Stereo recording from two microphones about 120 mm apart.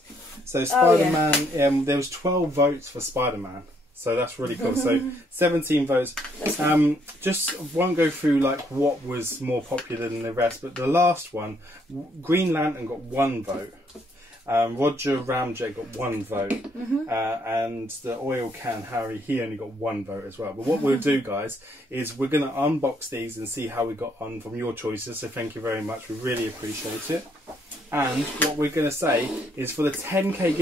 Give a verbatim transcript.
So Spider-Man, oh, yeah. um, there was twelve votes for Spider-Man. So that's really cool. So seventeen votes. Um, just won't go through like what was more popular than the rest, but the last one, Green Lantern got one vote. Um, Roger Ramjet got one vote, mm-hmm. uh, and the oil can Harry, he only got one vote as well. But what we'll do, guys, is we're going to unbox these and see how we got on from your choices. So thank you very much. We really appreciate it. And what we're going to say is for the ten K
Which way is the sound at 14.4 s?
25° right (ahead or behind).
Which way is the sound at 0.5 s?
20° right (ahead or behind).